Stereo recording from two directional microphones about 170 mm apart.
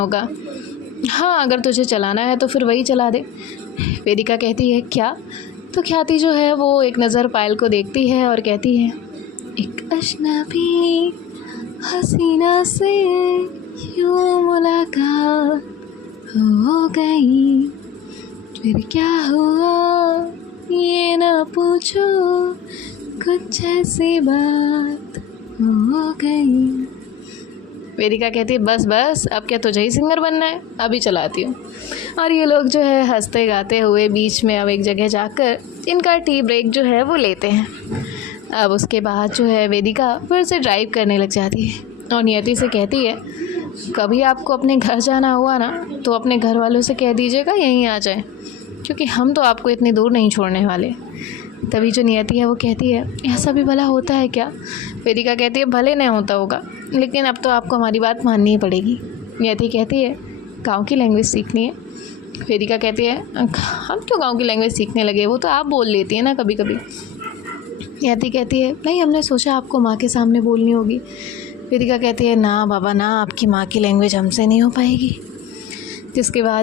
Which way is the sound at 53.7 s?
45° left (ahead or behind).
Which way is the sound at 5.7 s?
30° left (ahead or behind).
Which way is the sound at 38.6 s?
50° left (ahead or behind).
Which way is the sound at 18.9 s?
40° left (ahead or behind).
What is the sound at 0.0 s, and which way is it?
A woman's voice, 45° left (ahead or behind).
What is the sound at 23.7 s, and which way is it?
Speech, 40° left (ahead or behind).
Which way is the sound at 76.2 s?
35° left (ahead or behind).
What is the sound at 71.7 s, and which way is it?
A woman's voice, 40° left (ahead or behind).